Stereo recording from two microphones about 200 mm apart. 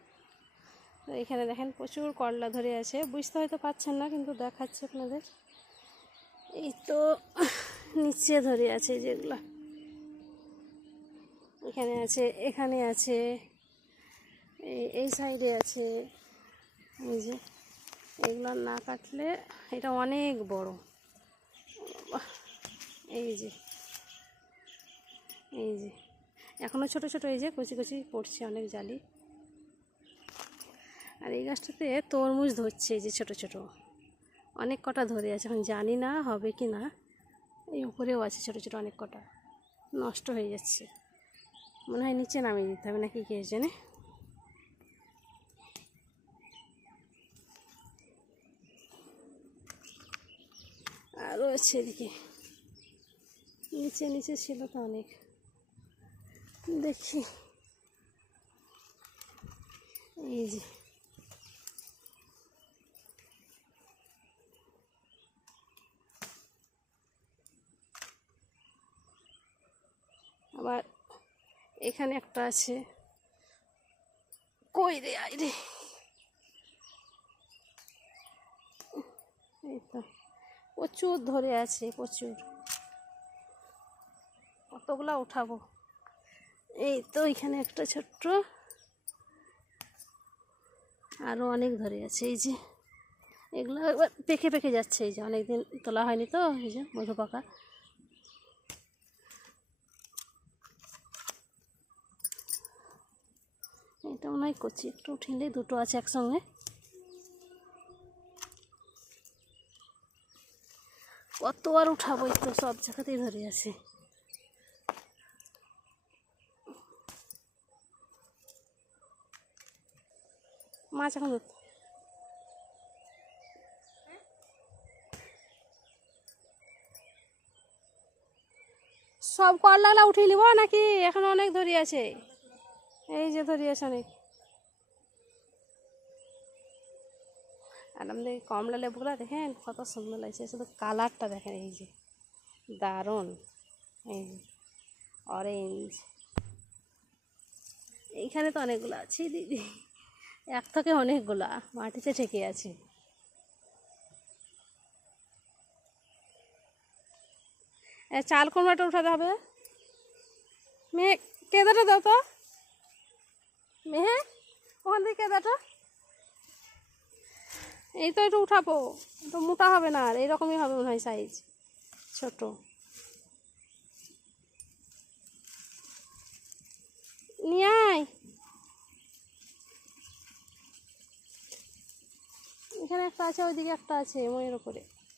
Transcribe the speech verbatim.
তো এখানে দেখেন প্রচুর করলা ধরে আছে, বুঝতে হয়তো পাচ্ছেন না কিন্তু দেখাচ্ছি আপনাদের। এই তো নিচে ধরে আছে যেগুলো, এখানে আছে, এখানে আছে, এই সাইডে আছে। এই যে এগুলো না কাটলে এটা অনেক বড়। এই যে এই যে এখনও ছোট ছোট, এই যে কচি কচি পড়ছে অনেক জালি। আর এই গাছটাতে তরমুজ ধরছে, এই যে ছোট ছোট অনেক কটা ধরে আছে। এখন জানি না হবে কি না। এই উপরেও আছে ছোট ছোট অনেক কটা, নষ্ট হয়ে যাচ্ছে, মনে হয় নিচে নামিয়ে দিতে হবে নাকি কে জানে। আরও আছে এদিকে, নিচে নিচে ছিল তো অনেক। দেখি এই যে আবার এখানে একটা আছে, কই রে আই রে, এই তো প্রচুর ধরে আছে, প্রচুর। কতগুলা উঠাবো। এই তো এখানে একটা ছোট্ট, আরও অনেক ধরে আছে। এই যে এগুলো একবার পেকে পেকে যাচ্ছে, এই যে অনেকদিন তোলা হয়নি তো, এই যে মধু পাকা। এটা মনে হয় কচি, একটু উঠিলে দুটো আছে একসঙ্গে। কত আর উঠাবো, তো সব জায়গাতেই ধরে আছে। মাছ এখন ধরতে সব করলা উঠিয়ে নিব নাকি? এখন অনেক ধরে আছে, এই যে ধরে আছে অনেক। আর আমাদের কমলা লেবুগুলা দেখেন কত সুন্দর লাগছে, শুধু কালারটা দেখেন, এই যে দারুণ, এই যে অরেঞ্জ। এইখানে তো অনেকগুলো আছে দিদি, এক থেকে অনেকগুলা মাটিতে ঠেকে আছে। চাল কুমড়াটা উঠাতে হবে। মেয়ে কেদাটা দাও তো, মেয়ে ওখান থেকে কেদাটা। এই তো একটু উঠাবো, তো মোটা হবে না, আর এইরকমই হবে মনে হয় সাইজ, ছোট। নিয়ে আয়, এখানে একটা আছে, ওইদিকে একটা আছে ময়ের উপরে।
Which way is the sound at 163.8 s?
10° left (ahead or behind).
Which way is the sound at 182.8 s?
15° left (ahead or behind).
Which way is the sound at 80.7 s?
20° left (ahead or behind).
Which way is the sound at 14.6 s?
10° right (ahead or behind).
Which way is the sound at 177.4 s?
5° left (ahead or behind).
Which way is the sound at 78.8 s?
10° left (ahead or behind).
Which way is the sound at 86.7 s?
5° left (ahead or behind).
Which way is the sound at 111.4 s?
Centre (ahead or behind).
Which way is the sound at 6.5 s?
5° right (ahead or behind).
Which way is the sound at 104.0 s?
5° right (ahead or behind).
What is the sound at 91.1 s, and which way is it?
Speech, centre (ahead or behind).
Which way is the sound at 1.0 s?
Centre (ahead or behind).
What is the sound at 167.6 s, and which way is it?
Speech, 5° left (ahead or behind).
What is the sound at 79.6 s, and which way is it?
Frog, 15° left (ahead or behind).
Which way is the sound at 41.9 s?
15° left (ahead or behind).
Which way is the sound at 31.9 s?
Centre (ahead or behind).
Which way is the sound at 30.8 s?
Centre (ahead or behind).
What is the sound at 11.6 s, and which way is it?
A woman's voice, 5° left (ahead or behind).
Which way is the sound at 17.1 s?
15° right (ahead or behind).